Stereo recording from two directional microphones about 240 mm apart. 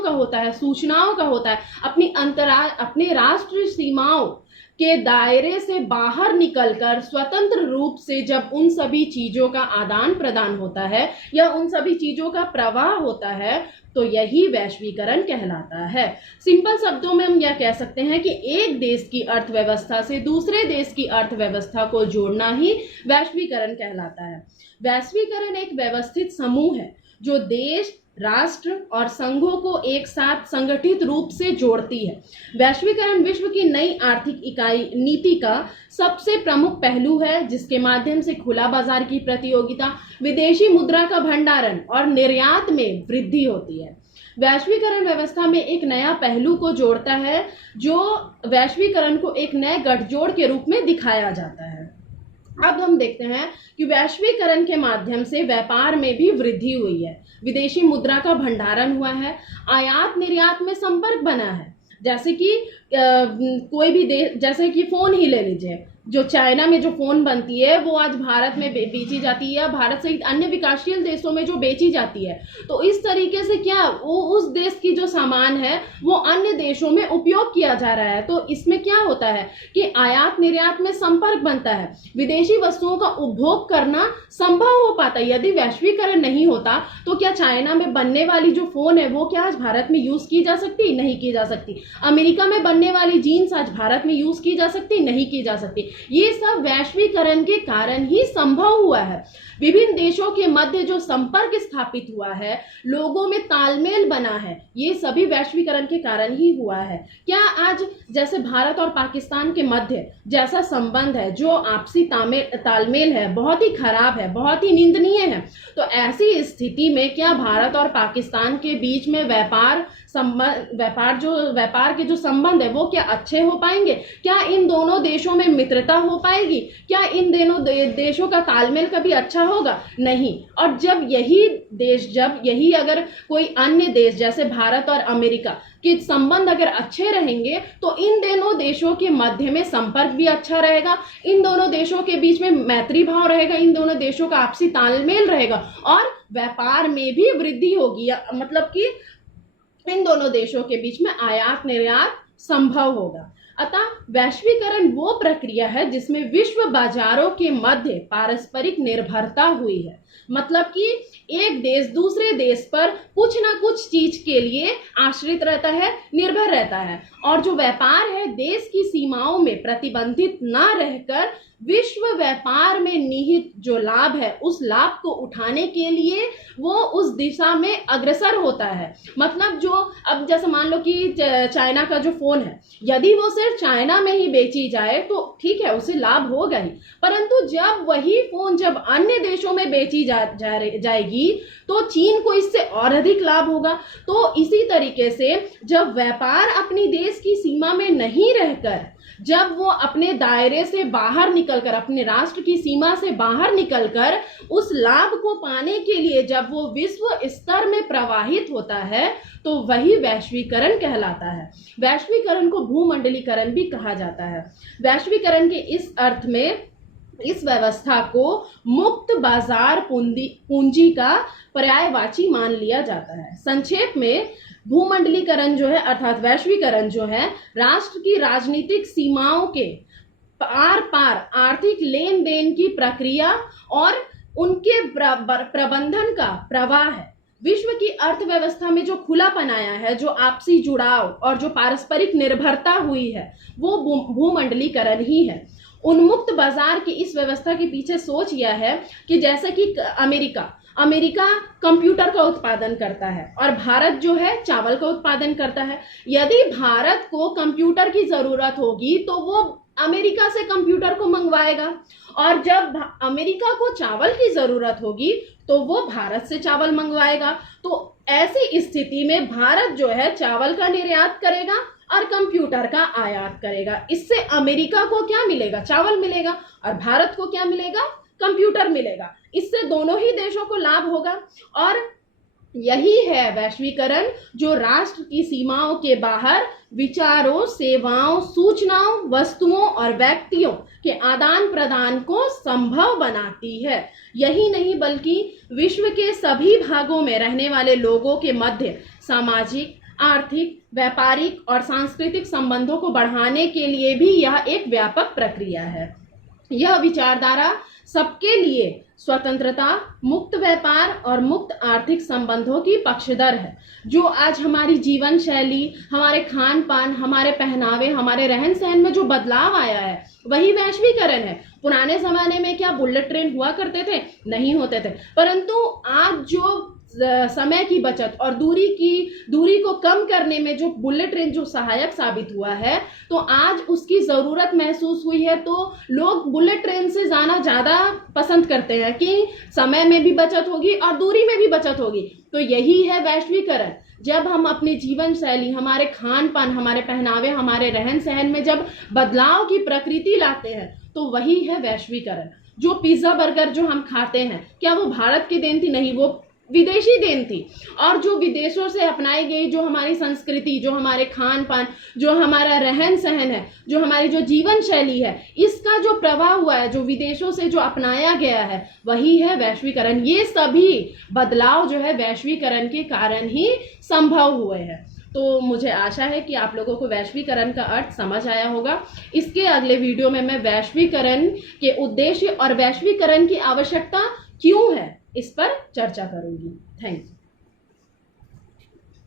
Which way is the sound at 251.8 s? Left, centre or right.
Centre.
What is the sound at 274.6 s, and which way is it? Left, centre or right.
Speech, centre.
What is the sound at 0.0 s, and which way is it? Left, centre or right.
A woman's voice, centre.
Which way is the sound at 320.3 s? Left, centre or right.
Left.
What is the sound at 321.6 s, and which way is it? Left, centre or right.
A woman's voice, centre.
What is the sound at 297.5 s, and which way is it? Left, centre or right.
A woman's voice, centre.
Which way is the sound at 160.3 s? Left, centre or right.
Centre.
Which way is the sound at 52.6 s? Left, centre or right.
Centre.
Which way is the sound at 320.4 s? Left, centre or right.
Centre.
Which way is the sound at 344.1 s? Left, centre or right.
Centre.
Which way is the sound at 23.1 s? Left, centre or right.
Centre.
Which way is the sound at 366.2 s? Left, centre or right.
Centre.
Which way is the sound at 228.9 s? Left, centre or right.
Centre.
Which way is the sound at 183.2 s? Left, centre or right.
Centre.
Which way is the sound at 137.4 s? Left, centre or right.
Centre.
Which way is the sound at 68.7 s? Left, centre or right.
Centre.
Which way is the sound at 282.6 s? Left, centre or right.
Centre.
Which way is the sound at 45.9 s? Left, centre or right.
Centre.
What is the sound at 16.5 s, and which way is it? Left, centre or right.
A woman's voice, centre.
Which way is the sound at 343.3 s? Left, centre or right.
Centre.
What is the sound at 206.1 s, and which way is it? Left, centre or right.
A woman's voice, centre.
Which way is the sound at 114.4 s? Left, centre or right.
Centre.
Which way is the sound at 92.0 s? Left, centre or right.
Centre.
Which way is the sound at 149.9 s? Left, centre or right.
Centre.